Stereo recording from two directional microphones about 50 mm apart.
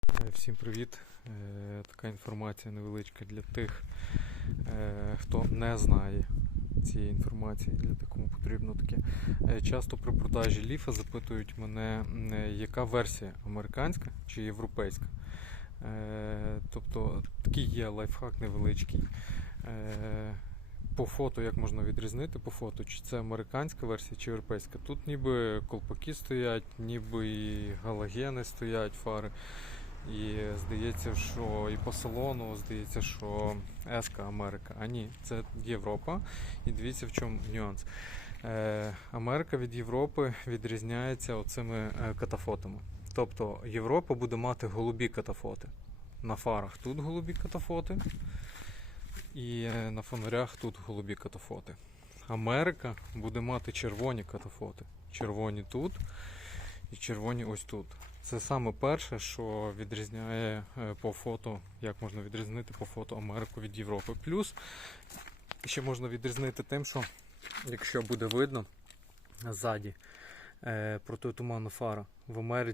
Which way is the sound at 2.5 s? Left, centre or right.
Left.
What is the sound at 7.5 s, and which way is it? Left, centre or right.
Speech, left.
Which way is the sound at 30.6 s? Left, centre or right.
Left.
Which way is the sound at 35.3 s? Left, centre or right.
Centre.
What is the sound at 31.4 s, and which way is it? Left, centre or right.
Speech, left.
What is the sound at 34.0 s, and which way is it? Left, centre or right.
Speech, left.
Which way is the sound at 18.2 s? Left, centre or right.
Left.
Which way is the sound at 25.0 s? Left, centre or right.
Centre.